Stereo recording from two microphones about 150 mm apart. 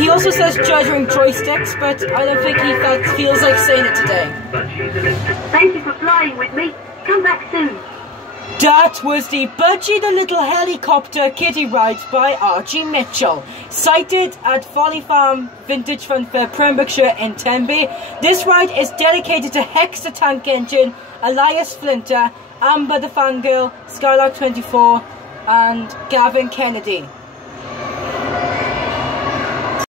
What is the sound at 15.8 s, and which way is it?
Speech, 45° right (ahead or behind).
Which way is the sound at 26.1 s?
50° right (ahead or behind).